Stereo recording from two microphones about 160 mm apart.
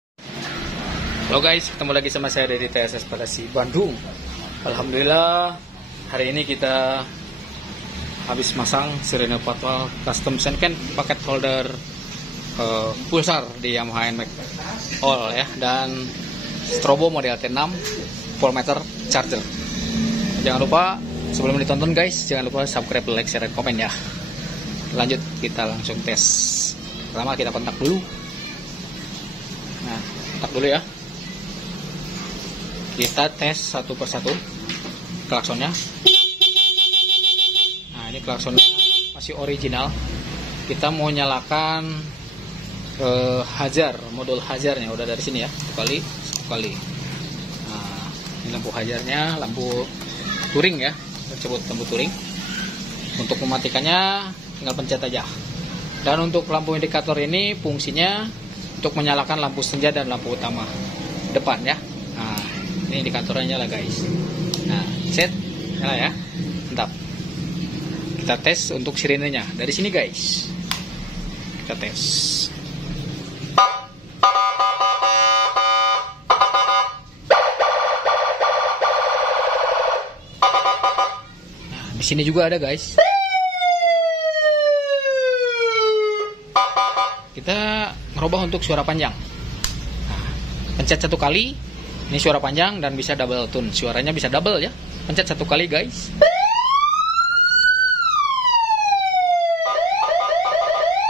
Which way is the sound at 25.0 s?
5° left (ahead or behind).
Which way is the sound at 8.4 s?
15° right (ahead or behind).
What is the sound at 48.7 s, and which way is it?
Speech, 5° left (ahead or behind).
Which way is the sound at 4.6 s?
15° right (ahead or behind).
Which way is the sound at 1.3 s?
10° right (ahead or behind).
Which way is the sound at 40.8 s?
Centre (ahead or behind).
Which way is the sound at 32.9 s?
Centre (ahead or behind).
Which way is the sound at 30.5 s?
Centre (ahead or behind).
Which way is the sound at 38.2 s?
5° left (ahead or behind).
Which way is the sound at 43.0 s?
Centre (ahead or behind).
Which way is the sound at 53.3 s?
Centre (ahead or behind).